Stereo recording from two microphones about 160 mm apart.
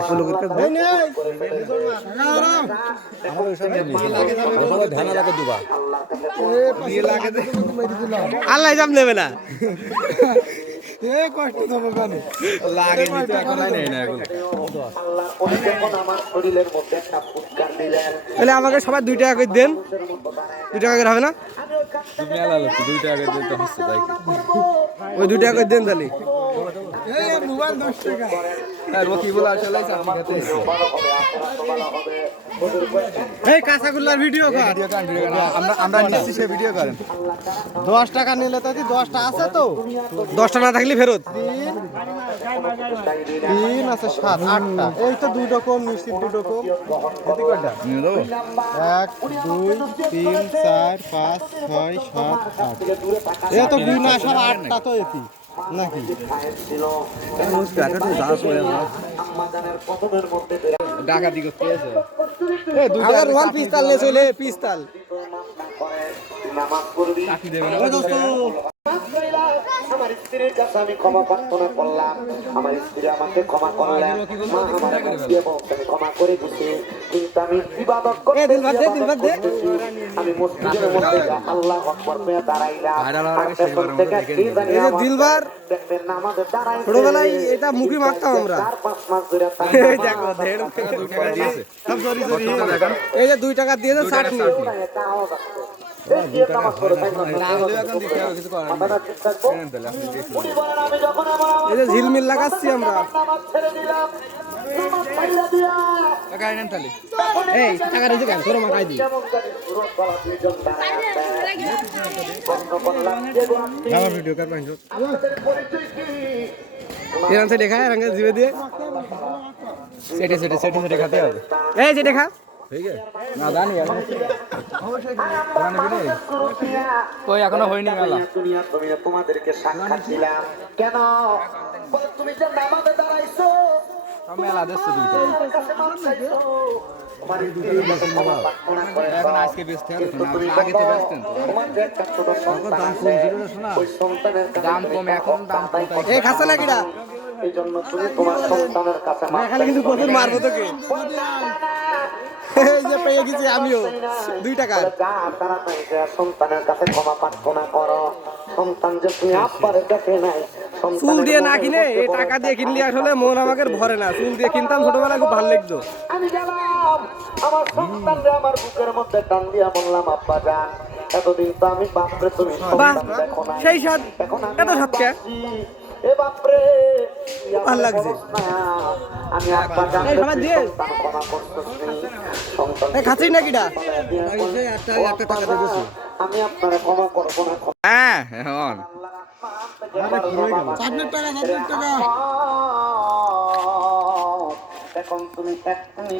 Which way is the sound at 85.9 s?
10° right (ahead or behind).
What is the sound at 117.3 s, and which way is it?
Speech, 75° right (ahead or behind).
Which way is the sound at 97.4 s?
30° right (ahead or behind).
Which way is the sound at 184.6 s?
75° right (ahead or behind).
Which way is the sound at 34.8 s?
30° right (ahead or behind).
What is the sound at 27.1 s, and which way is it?
A man's voice, 75° right (ahead or behind).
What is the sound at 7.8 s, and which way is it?
A man's voice, 10° right (ahead or behind).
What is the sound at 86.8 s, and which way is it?
Speech, 15° left (ahead or behind).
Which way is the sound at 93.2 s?
25° left (ahead or behind).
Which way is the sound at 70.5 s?
50° right (ahead or behind).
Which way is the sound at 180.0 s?
10° left (ahead or behind).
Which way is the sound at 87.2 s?
20° left (ahead or behind).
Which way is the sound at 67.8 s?
50° right (ahead or behind).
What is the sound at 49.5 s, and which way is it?
Speech, 40° left (ahead or behind).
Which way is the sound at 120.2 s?
35° right (ahead or behind).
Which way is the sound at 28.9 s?
30° left (ahead or behind).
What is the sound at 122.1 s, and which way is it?
Speech, 15° left (ahead or behind).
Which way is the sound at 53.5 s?
45° left (ahead or behind).